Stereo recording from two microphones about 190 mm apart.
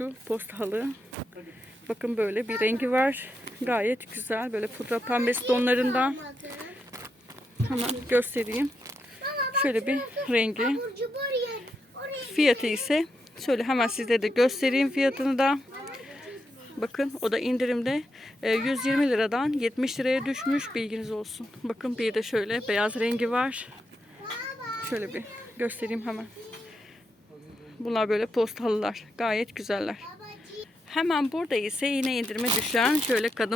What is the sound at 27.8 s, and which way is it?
A woman's voice, centre (ahead or behind).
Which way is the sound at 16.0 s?
Centre (ahead or behind).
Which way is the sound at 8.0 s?
10° right (ahead or behind).